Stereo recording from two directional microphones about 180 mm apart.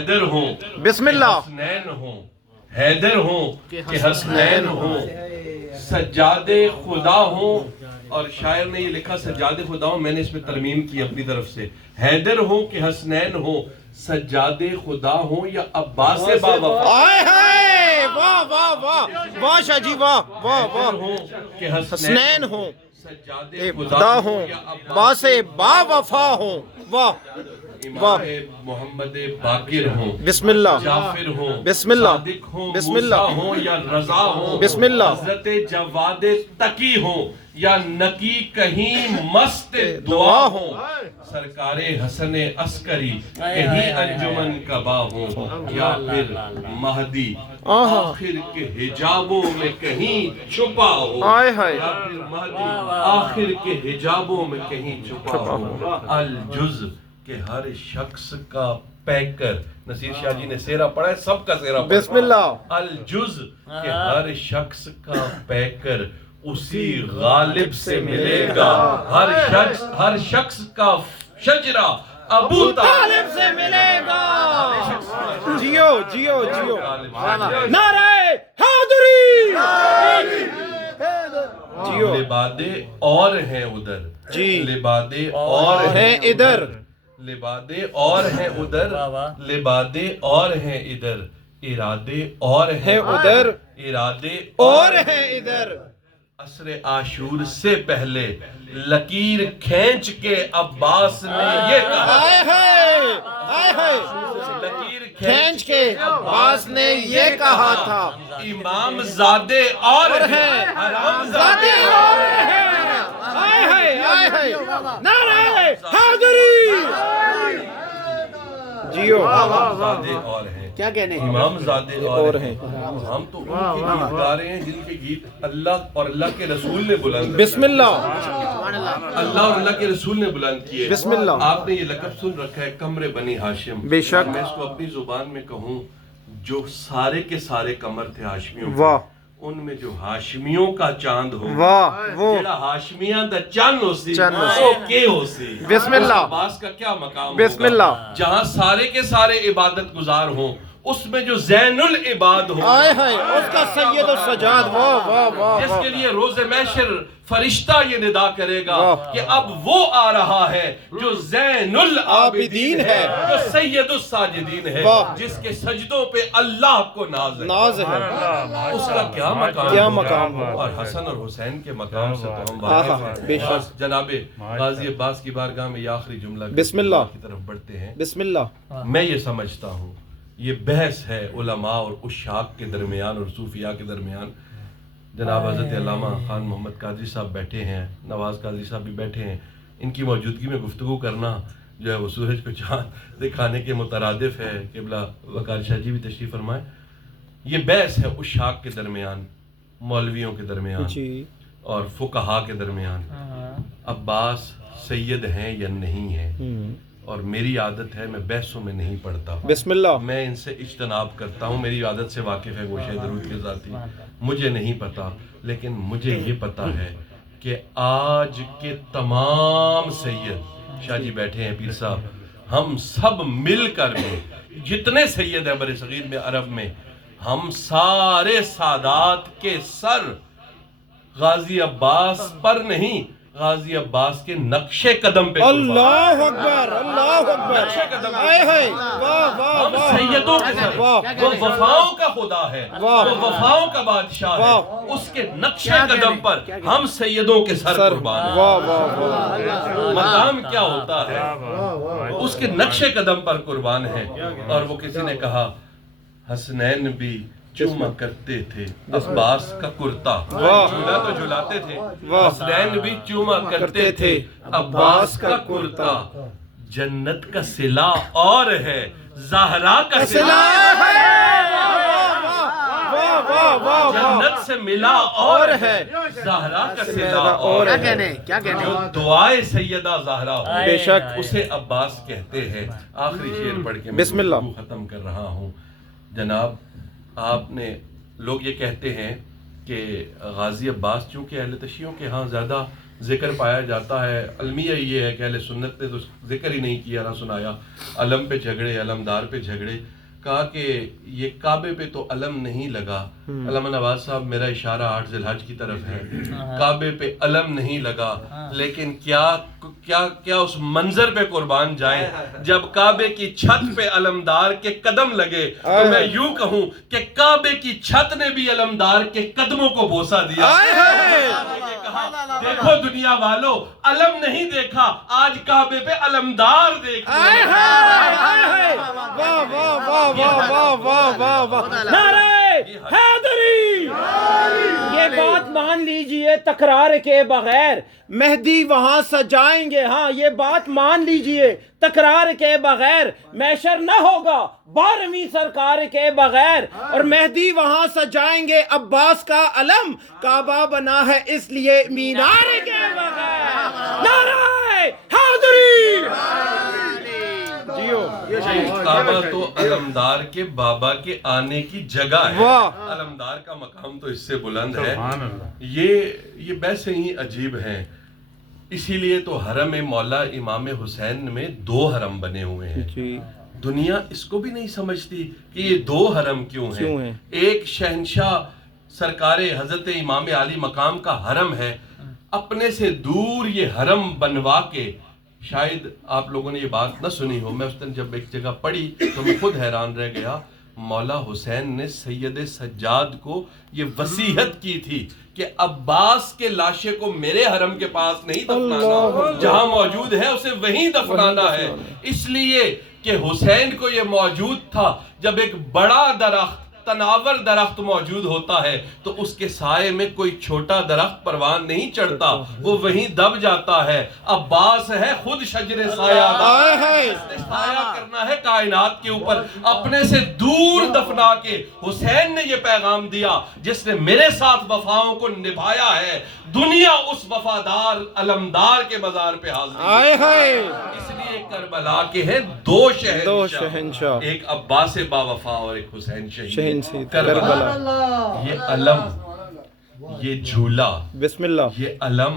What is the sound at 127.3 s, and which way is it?
A man's voice, 30° right (ahead or behind).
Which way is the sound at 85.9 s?
35° right (ahead or behind).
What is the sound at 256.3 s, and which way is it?
Speech, 10° right (ahead or behind).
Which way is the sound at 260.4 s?
40° right (ahead or behind).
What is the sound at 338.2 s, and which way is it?
A man's voice, 40° right (ahead or behind).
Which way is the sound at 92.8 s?
35° right (ahead or behind).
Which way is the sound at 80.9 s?
10° right (ahead or behind).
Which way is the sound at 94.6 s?
35° right (ahead or behind).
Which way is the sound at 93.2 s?
35° right (ahead or behind).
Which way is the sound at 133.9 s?
15° left (ahead or behind).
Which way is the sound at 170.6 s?
15° right (ahead or behind).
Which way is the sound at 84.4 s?
35° right (ahead or behind).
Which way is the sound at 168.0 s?
10° right (ahead or behind).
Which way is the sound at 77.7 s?
35° right (ahead or behind).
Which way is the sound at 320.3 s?
35° right (ahead or behind).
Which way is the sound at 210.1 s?
5° right (ahead or behind).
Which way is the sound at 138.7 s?
20° left (ahead or behind).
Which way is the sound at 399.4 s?
10° right (ahead or behind).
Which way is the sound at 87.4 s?
5° right (ahead or behind).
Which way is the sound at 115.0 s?
35° right (ahead or behind).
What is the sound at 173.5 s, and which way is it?
Speech, 15° right (ahead or behind).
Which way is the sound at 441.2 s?
40° right (ahead or behind).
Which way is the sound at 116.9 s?
10° right (ahead or behind).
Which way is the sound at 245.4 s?
5° right (ahead or behind).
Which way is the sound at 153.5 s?
45° right (ahead or behind).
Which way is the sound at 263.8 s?
35° right (ahead or behind).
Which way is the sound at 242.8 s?
35° right (ahead or behind).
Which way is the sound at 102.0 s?
40° right (ahead or behind).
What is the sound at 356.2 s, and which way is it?
Chant, 10° right (ahead or behind).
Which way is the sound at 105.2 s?
35° right (ahead or behind).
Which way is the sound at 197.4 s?
10° right (ahead or behind).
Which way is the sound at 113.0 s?
10° right (ahead or behind).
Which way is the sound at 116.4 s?
40° right (ahead or behind).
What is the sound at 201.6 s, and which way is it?
Speech, 10° right (ahead or behind).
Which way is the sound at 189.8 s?
10° right (ahead or behind).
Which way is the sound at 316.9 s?
Centre (ahead or behind).